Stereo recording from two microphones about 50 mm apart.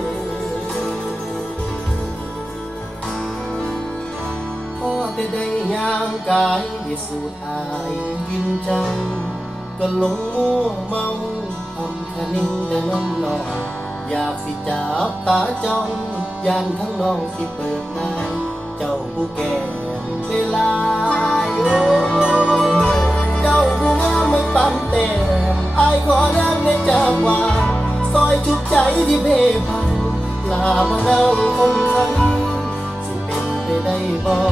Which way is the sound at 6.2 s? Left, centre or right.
Centre.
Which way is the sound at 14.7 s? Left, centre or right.
Centre.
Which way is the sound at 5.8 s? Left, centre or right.
Left.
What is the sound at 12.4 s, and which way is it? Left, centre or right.
Music, left.